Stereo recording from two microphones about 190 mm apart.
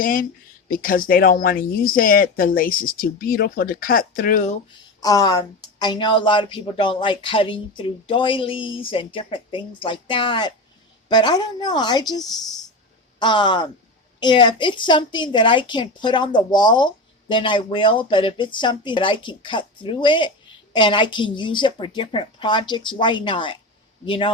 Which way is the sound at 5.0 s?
20° left (ahead or behind).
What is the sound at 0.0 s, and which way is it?
Speech, 45° left (ahead or behind).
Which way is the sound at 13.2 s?
25° left (ahead or behind).